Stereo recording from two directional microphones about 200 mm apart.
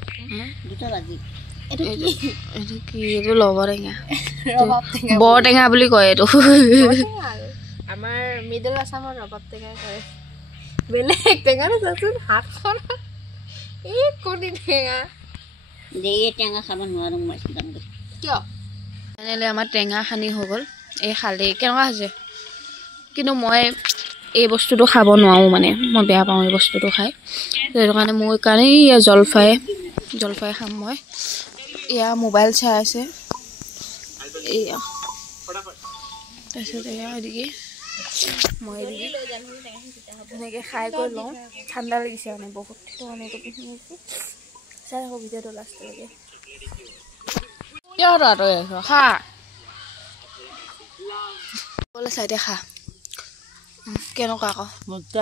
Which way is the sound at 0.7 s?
40° left (ahead or behind).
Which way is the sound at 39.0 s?
30° right (ahead or behind).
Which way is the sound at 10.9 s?
25° right (ahead or behind).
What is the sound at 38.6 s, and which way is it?
Speech, 15° right (ahead or behind).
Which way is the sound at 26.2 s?
5° left (ahead or behind).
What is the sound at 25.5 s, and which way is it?
A woman's voice, 15° right (ahead or behind).